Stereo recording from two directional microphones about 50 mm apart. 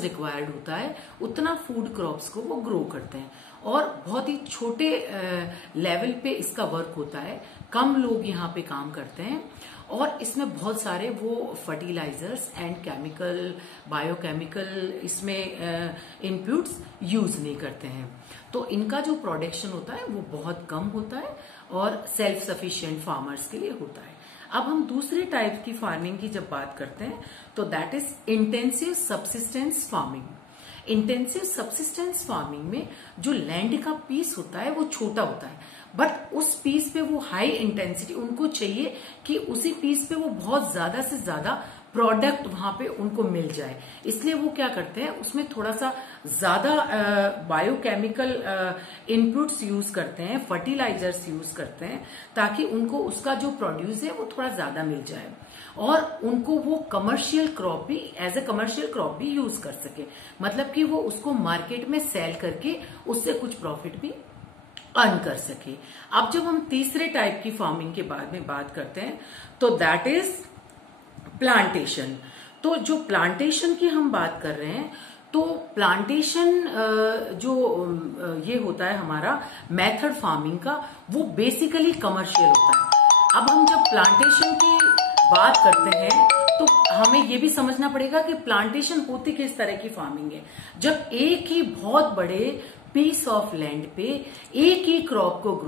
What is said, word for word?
Required होता है उतना फूड क्रॉप्स को वो ग्रो करते हैं और बहुत ही छोटे लेवल पे इसका वर्क होता है, कम लोग यहाँ पे काम करते हैं और इसमें बहुत सारे वो फर्टिलाइजर्स एंड केमिकल बायोकेमिकल इसमें इनपुट्स यूज नहीं करते हैं, तो इनका जो प्रोडक्शन होता है वो बहुत कम होता है और सेल्फ सफिशिएंट फार्मर्स के लिए होता है। अब हम दूसरे टाइप की फार्मिंग की जब बात करते हैं तो that is intensive subsistence farming. Intensive subsistence farming में जो लैंड का पीस होता है वो छोटा होता है, बट उस पीस पे वो हाई इंटेंसिटी, उनको चाहिए कि उसी पीस पे वो बहुत ज्यादा से ज्यादा प्रोडक्ट वहां पे उनको मिल जाए, इसलिए वो क्या करते हैं उसमें थोड़ा सा ज्यादा बायोकेमिकल इनपुट्स यूज करते हैं, फर्टिलाइजर्स यूज करते हैं ताकि उनको उसका जो प्रोड्यूस है वो थोड़ा ज्यादा मिल जाए और उनको वो कमर्शियल क्रॉप भी एज ए कमर्शियल क्रॉप भी यूज कर सके, मतलब कि वो उसको मार्केट में सेल करके उससे कुछ प्रॉफिट भी अर्न कर सके। अब जब हम तीसरे टाइप की फार्मिंग के बारे में बात करते हैं तो दैट इज प्लांटेशन। तो जो प्लांटेशन की हम बात कर रहे हैं तो प्लांटेशन जो ये होता है हमारा मेथड फार्मिंग का, वो बेसिकली कमर्शियल होता है। अब हम जब प्लांटेशन की बात करते हैं तो हमें ये भी समझना पड़ेगा कि प्लांटेशन होती किस तरह की फार्मिंग है। जब एक ही बहुत बड़े पीस ऑफ लैंड पे एक ही क्रॉप को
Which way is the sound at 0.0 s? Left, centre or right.
Right.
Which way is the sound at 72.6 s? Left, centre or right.
Right.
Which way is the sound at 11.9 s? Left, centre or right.
Right.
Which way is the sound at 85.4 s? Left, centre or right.
Right.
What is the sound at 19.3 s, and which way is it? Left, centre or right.
Speech, centre.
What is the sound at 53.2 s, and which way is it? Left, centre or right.
A woman's voice, centre.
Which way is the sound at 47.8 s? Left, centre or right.
Right.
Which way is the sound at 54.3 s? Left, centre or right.
Right.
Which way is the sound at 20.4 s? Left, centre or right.
Right.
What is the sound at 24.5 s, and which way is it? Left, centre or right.
A woman's voice, right.